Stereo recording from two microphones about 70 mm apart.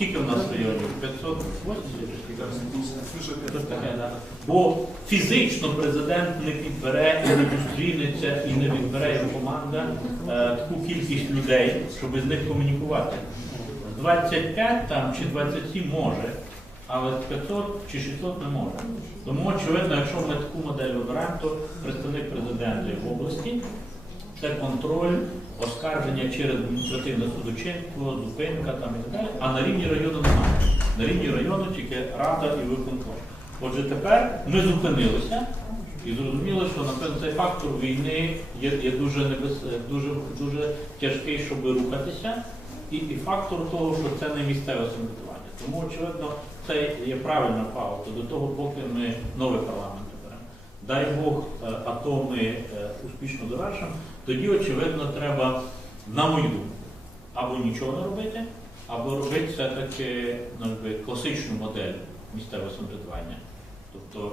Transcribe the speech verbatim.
Скільки в нас районів? п'ятсот вісімдесят? Бо фізично президент не підбере, і не зустрінеться, і не відбере його команда е, таку кількість людей, щоб з них комунікувати. двадцять п'ять там чи двадцять сім може, але п'ятсот чи шістсот не може. Тому, очевидно, якщо ми таку модель вибираємо, то представник президента в області – це контроль, оскарження через адміністративне судочинство, зупинка там і так далі, а на рівні району немає. На рівні району тільки рада і виконком. Отже, тепер ми зупинилися і зрозуміло, що, напевно, цей фактор війни є, є дуже, небез... дуже, дуже тяжкий, щоб рухатися, і, і фактор того, що це не місцеве самоврядування. Тому, очевидно, це є правильна пауза до того, поки ми новий парламент беремо. Дай Бог, а то ми успішно завершимо, тоді, очевидно, треба, на мою думку, або нічого не робити, або робити все-таки класичну модель місцевого самоврядування. Тобто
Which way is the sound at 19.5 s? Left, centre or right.
Centre.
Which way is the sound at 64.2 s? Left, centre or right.
Centre.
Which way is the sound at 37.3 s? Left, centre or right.
Centre.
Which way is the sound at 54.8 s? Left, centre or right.
Centre.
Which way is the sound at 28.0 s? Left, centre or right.
Centre.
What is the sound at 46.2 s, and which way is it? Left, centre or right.
A man's voice, centre.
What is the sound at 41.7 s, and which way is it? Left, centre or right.
A man's voice, centre.